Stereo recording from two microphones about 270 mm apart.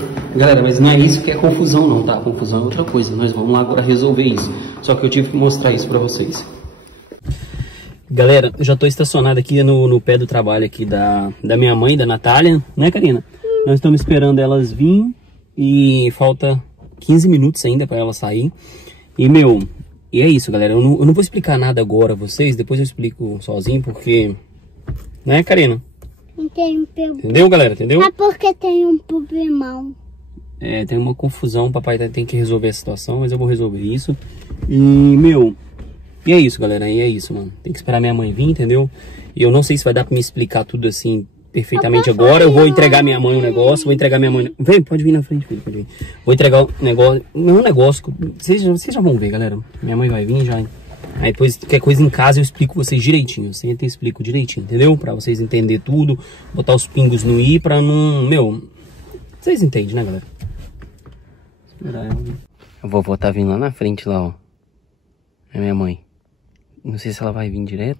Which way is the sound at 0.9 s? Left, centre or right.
Centre.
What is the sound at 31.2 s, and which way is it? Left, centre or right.
Speech, centre.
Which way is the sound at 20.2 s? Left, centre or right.
Centre.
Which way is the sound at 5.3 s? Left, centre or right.
Left.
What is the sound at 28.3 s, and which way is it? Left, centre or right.
A child's voice, centre.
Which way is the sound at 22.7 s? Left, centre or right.
Centre.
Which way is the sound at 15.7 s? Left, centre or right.
Centre.